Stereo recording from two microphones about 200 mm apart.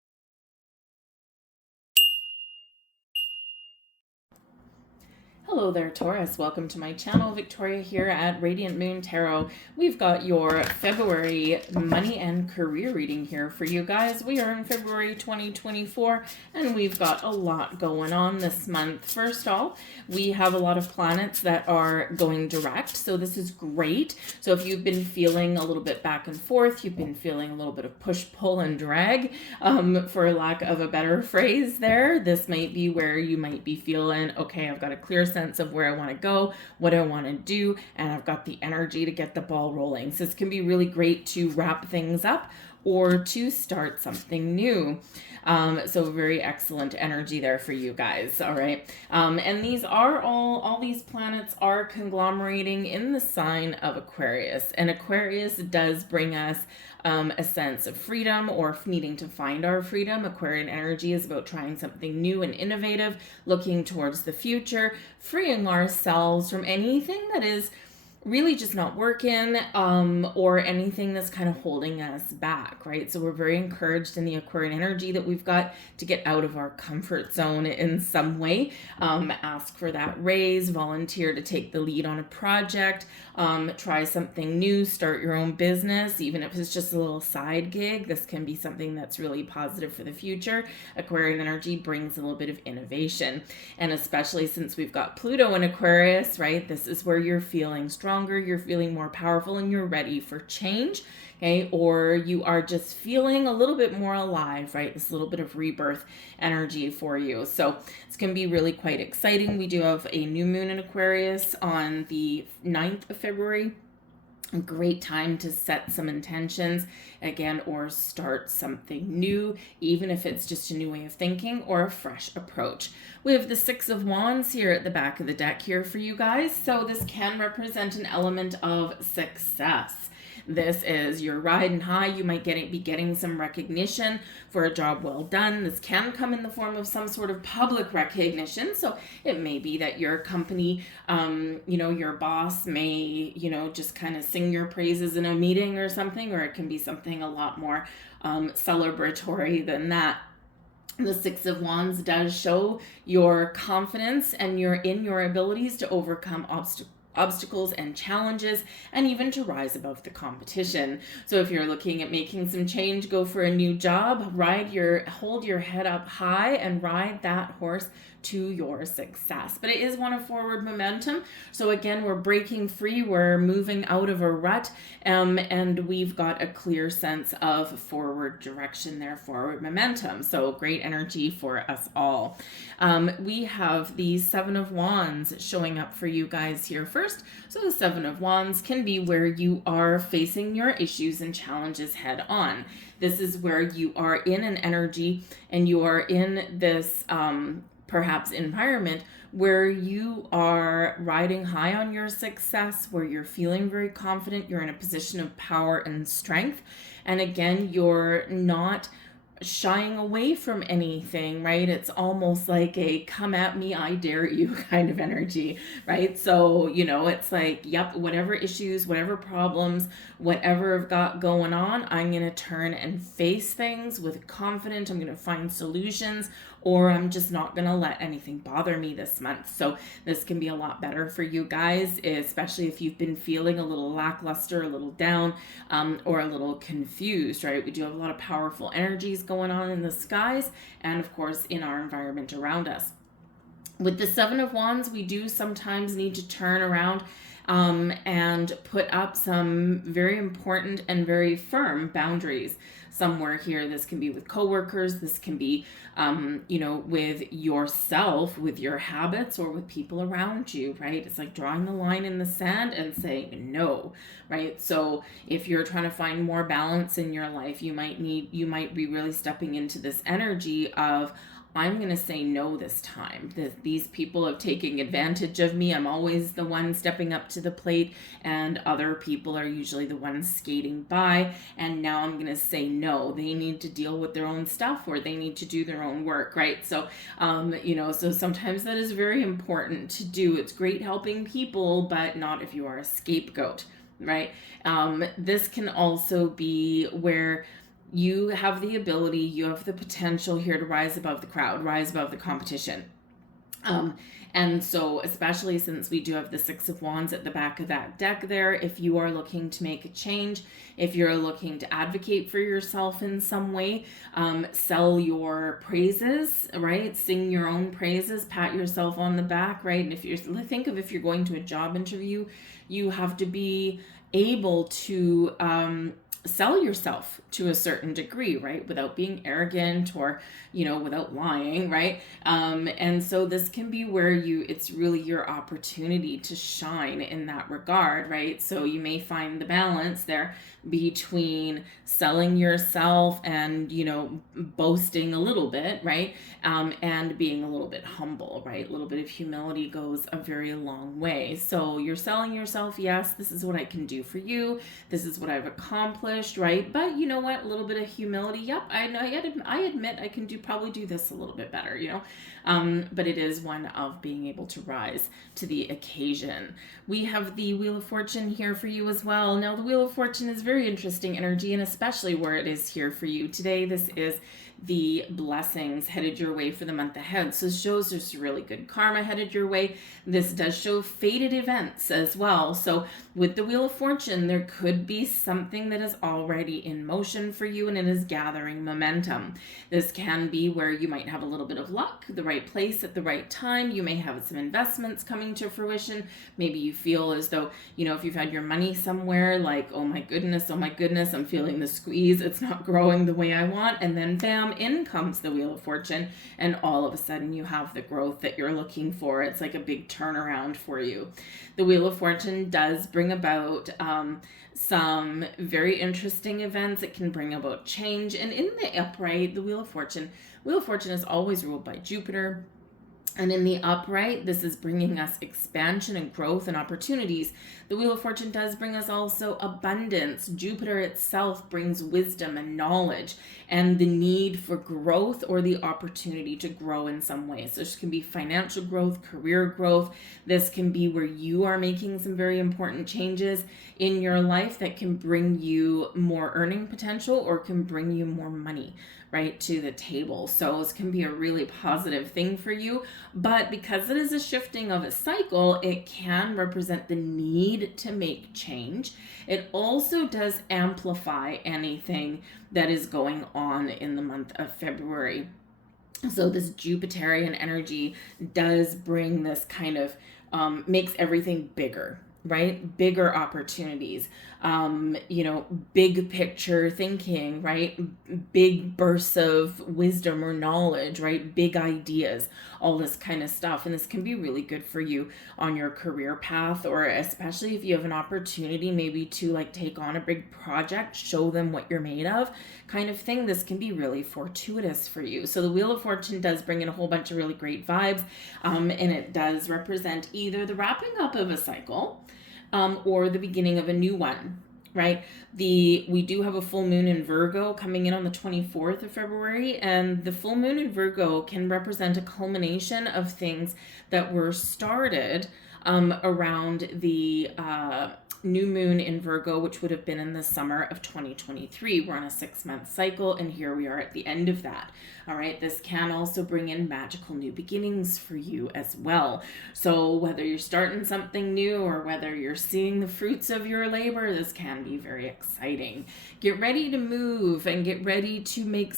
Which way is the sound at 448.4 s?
55° left (ahead or behind).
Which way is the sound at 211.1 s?
50° left (ahead or behind).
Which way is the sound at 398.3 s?
50° left (ahead or behind).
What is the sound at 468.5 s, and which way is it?
Speech, 50° left (ahead or behind).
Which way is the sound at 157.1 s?
50° left (ahead or behind).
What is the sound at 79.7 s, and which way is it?
Speech, 55° left (ahead or behind).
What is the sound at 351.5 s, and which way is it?
Speech, 50° left (ahead or behind).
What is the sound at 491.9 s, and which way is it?
A woman's voice, 50° left (ahead or behind).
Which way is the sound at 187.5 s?
50° left (ahead or behind).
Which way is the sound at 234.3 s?
50° left (ahead or behind).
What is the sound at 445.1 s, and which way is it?
Speech, 50° left (ahead or behind).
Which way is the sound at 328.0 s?
50° left (ahead or behind).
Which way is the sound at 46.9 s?
50° left (ahead or behind).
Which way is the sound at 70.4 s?
50° left (ahead or behind).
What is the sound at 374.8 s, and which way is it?
Speech, 50° left (ahead or behind).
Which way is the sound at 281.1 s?
50° left (ahead or behind).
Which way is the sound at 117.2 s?
50° left (ahead or behind).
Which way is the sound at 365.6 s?
50° left (ahead or behind).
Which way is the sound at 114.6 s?
50° left (ahead or behind).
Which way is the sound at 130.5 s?
50° left (ahead or behind).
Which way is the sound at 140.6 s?
50° left (ahead or behind).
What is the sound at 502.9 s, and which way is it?
A woman's voice, 50° left (ahead or behind).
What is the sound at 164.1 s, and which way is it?
Speech, 50° left (ahead or behind).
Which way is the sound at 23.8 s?
50° left (ahead or behind).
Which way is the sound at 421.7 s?
55° left (ahead or behind).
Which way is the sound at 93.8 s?
50° left (ahead or behind).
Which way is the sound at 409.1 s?
50° left (ahead or behind).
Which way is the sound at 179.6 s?
50° left (ahead or behind).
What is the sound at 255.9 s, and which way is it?
Speech, 50° left (ahead or behind).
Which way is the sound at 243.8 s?
50° left (ahead or behind).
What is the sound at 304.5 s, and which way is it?
Speech, 50° left (ahead or behind).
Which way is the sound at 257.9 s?
50° left (ahead or behind).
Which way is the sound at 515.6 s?
55° left (ahead or behind).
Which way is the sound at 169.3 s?
50° left (ahead or behind).